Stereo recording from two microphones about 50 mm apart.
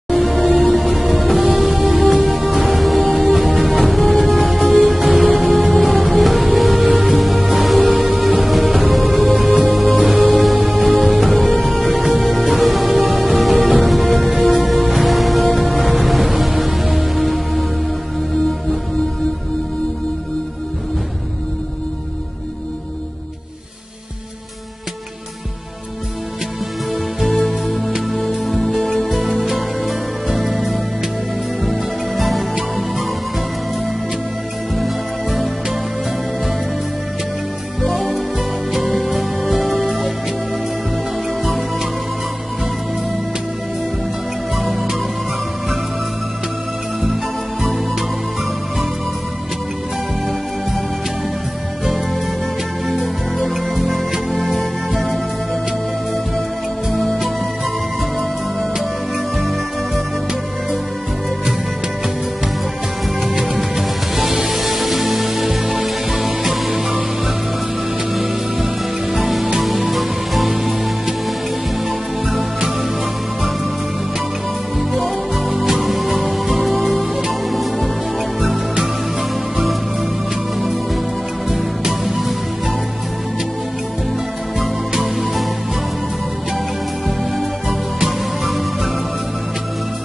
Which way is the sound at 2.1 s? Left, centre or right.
Centre.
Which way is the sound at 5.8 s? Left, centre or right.
Centre.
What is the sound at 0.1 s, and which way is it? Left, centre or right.
Music, centre.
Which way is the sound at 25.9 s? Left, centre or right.
Centre.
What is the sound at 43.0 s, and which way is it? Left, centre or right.
Music, centre.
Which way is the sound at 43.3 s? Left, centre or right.
Centre.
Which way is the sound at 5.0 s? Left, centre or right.
Centre.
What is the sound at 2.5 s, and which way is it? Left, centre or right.
Music, centre.